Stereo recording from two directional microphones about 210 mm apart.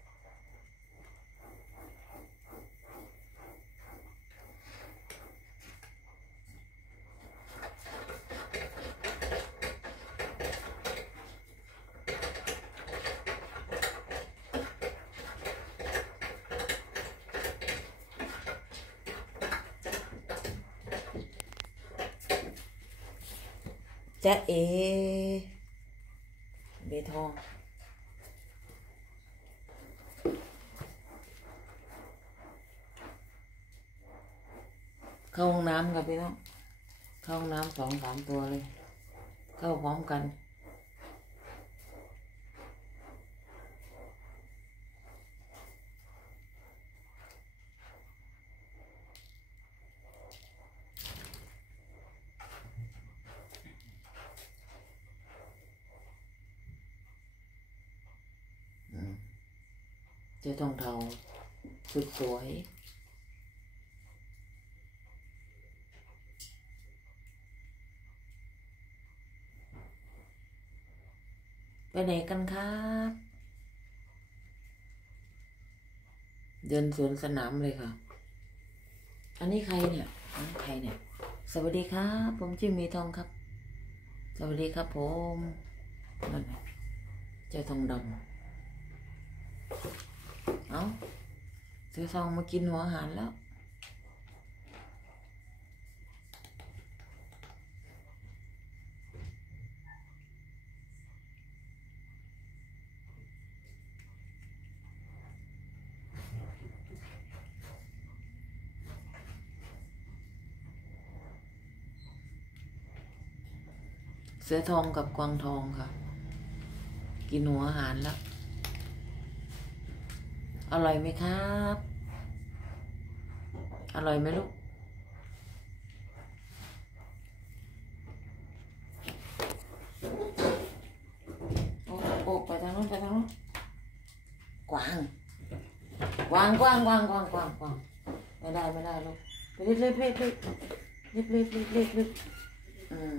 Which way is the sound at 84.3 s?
5° left (ahead or behind).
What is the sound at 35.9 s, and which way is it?
Speech, 15° left (ahead or behind).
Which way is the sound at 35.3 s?
Centre (ahead or behind).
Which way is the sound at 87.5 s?
10° left (ahead or behind).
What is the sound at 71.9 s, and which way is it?
Speech, centre (ahead or behind).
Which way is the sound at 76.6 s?
Centre (ahead or behind).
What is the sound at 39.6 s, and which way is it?
Speech, centre (ahead or behind).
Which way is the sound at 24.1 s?
Centre (ahead or behind).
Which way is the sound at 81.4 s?
10° left (ahead or behind).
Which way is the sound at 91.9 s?
Centre (ahead or behind).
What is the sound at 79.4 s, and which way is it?
Speech, centre (ahead or behind).